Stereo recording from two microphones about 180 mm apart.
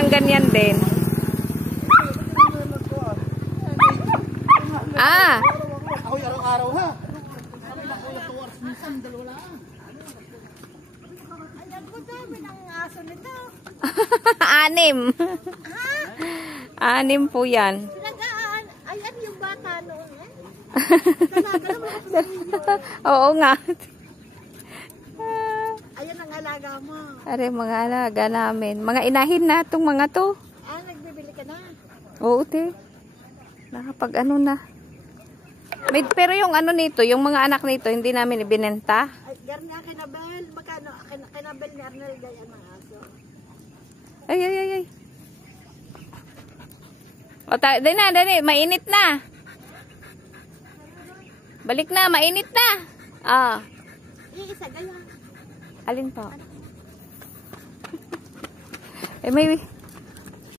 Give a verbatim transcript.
Ganyan din. Ah. Ako araw-araw ha. Sabi na ko yung two hours minsan dalawa lang. Alam ko dami ng aso nito. Anim. Ha? Anim po yan. Pinagaan. Ayan yung bata noon eh. Oo nga. Ayan ang alaga mo. Are, mga alaga namin. Mga inahin na itong mga to. Ah, nagbibili ka na? Oo, te. Nakapag ano na. May, pero yung ano nito, yung mga anak nito, hindi namin ibinenta. Ay, garni akin na Bel. Magkano? Akin na Bel ni Arnel gaya ng aso. Ay, ay, ay, ay. O, dali na, dali. Mainit na. Balik na, mainit na. Ah. Iisa gaya. Alin po? Eh, may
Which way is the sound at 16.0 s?
Centre (ahead or behind).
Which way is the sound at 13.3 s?
Centre (ahead or behind).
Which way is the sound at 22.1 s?
15° right (ahead or behind).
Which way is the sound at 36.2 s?
Centre (ahead or behind).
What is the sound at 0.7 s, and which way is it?
Vehicle, 15° left (ahead or behind).